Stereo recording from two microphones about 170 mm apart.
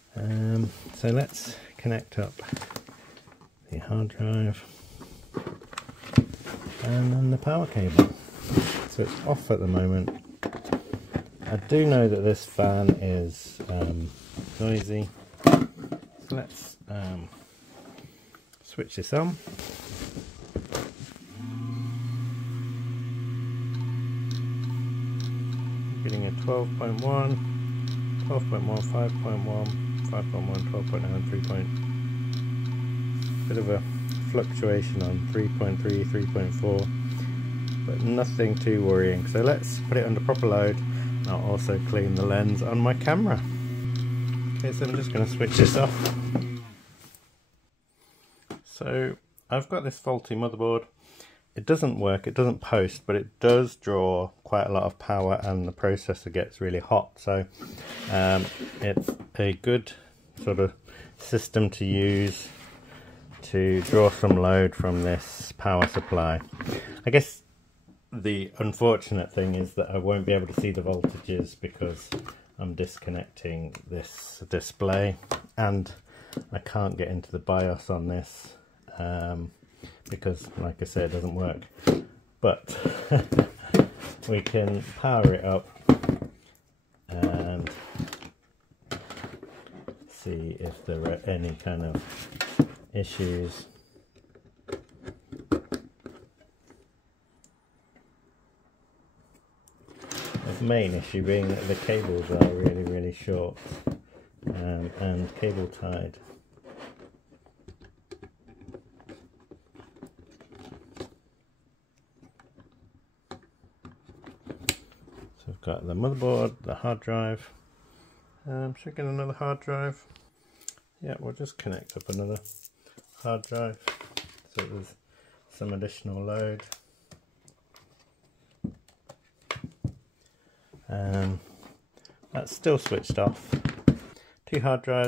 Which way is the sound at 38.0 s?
15° left (ahead or behind).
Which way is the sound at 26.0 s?
15° left (ahead or behind).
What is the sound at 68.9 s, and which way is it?
Speech, 25° left (ahead or behind).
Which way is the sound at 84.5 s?
35° left (ahead or behind).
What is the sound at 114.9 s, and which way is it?
Speech, 35° left (ahead or behind).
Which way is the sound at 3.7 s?
10° left (ahead or behind).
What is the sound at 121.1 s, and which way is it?
Speech, 30° left (ahead or behind).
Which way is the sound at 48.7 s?
5° left (ahead or behind).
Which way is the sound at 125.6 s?
60° left (ahead or behind).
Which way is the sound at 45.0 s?
5° left (ahead or behind).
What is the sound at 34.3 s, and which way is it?
Speech, 15° left (ahead or behind).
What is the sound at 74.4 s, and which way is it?
Speech, 10° left (ahead or behind).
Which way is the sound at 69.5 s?
45° left (ahead or behind).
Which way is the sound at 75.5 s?
20° left (ahead or behind).